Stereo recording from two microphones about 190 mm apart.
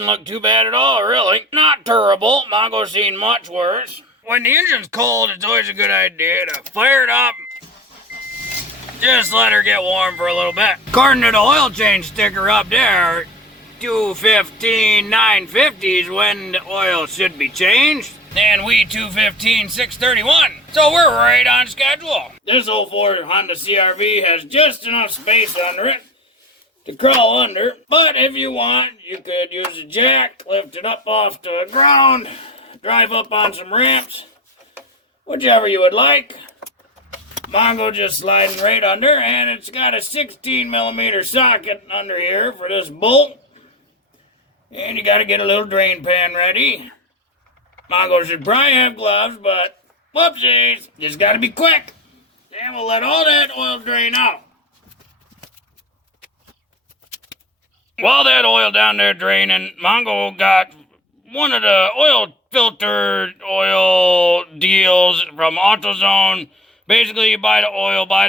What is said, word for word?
Look too bad at all, really. Not terrible. Mongo's seen much worse. When the engine's cold, it's always a good idea to fire it up. Just let her get warm for a little bit. According to the oil change sticker up there, two fifteen nine fifty is when the oil should be changed. And we two fifteen six thirty-one. So we're right on schedule. This old Ford Honda C R V has just enough space under it to crawl under. But if you want, you could use a jack, lift it up off the ground, drive up on some ramps, whichever you would like. Mongo just sliding right under, and it's got a sixteen millimeter socket under here for this bolt. And you gotta get a little drain pan ready. Mongo should probably have gloves, but whoopsies, just gotta be quick. And we'll let all that oil drain out. While that oil down there draining, Mongo got one of the oil filter oil deals from AutoZone. Basically, you buy the oil, buy the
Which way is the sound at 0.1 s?
25° right (ahead or behind).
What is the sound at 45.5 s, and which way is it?
A man's voice, 30° left (ahead or behind).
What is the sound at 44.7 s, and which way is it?
Speech, 30° left (ahead or behind).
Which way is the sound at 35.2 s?
25° left (ahead or behind).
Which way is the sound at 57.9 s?
5° left (ahead or behind).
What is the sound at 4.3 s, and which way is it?
Speech, 10° right (ahead or behind).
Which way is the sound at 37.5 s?
30° left (ahead or behind).